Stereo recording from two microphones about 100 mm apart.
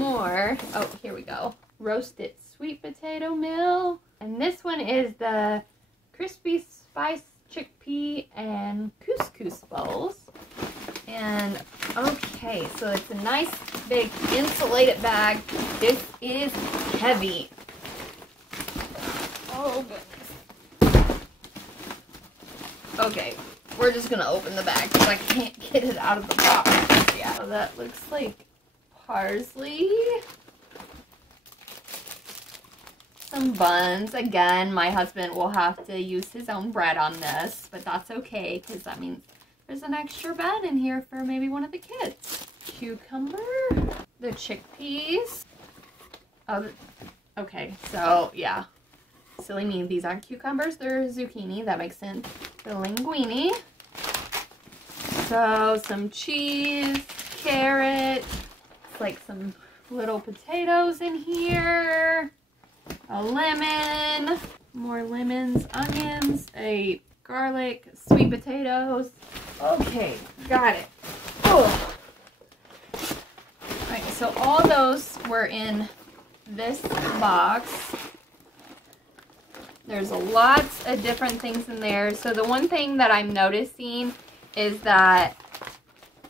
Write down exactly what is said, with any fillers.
more. Oh, here we go. Roasted sweet potato meal. And this one is the crispy spice chickpea and couscous bowls. And okay, so it's a nice big insulated bag. This is heavy. Oh goodness. Okay, we're just gonna open the bag because I can't get it out of the box. Yeah, so that looks like parsley. Some buns. Again, my husband will have to use his own bread on this, but that's okay because that means there's an extra bun in here for maybe one of the kids. Cucumber. The chickpeas. Oh, okay, so yeah. Silly me, these aren't cucumbers, they're zucchini. That makes sense. The linguine. So, some cheese, carrot, like some little potatoes in here. A lemon, more lemons, onions, a garlic, sweet potatoes. Okay, got it. Oh. Alright, so all those were in this box. There's lots of different things in there. So the one thing that I'm noticing is that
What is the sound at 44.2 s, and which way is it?
Speech, centre (ahead or behind).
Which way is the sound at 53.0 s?
5° right (ahead or behind).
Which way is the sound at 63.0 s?
5° right (ahead or behind).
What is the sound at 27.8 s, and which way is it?
Speech, 5° right (ahead or behind).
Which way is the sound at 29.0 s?
5° right (ahead or behind).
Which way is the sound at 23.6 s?
10° left (ahead or behind).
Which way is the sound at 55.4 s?
5° right (ahead or behind).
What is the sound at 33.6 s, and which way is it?
Speech, 5° right (ahead or behind).